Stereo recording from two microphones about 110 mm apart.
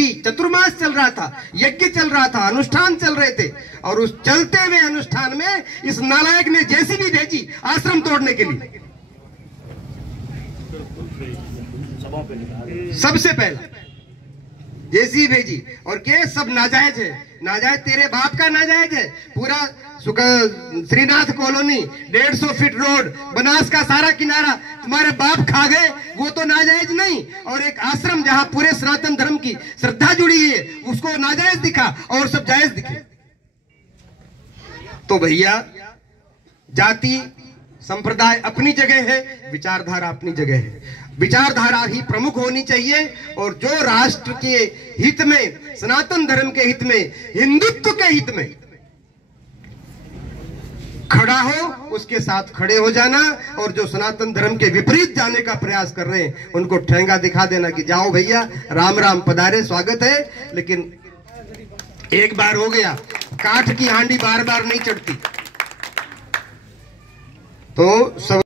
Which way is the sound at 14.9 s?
30° left (ahead or behind).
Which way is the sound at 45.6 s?
30° left (ahead or behind).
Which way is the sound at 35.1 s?
35° left (ahead or behind).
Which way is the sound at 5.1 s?
20° left (ahead or behind).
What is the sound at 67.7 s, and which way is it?
A man's voice, 35° left (ahead or behind).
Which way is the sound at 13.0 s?
35° left (ahead or behind).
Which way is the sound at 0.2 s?
25° left (ahead or behind).